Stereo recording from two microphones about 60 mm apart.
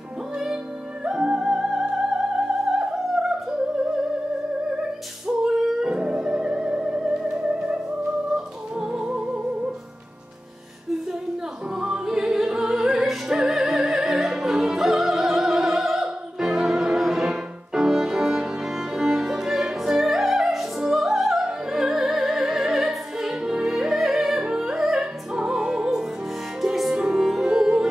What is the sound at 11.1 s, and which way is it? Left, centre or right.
Music, centre.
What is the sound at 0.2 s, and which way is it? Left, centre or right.
Music, centre.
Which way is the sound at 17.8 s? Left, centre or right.
Centre.